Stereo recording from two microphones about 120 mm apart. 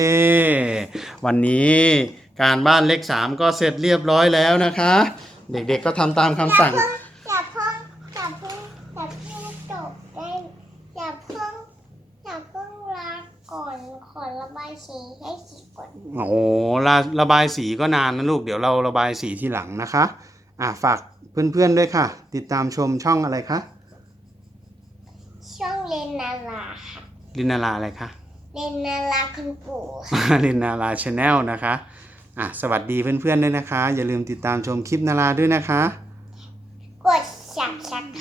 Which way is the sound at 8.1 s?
30° right (ahead or behind).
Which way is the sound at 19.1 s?
10° right (ahead or behind).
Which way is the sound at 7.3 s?
20° right (ahead or behind).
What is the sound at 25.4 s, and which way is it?
A child's voice, centre (ahead or behind).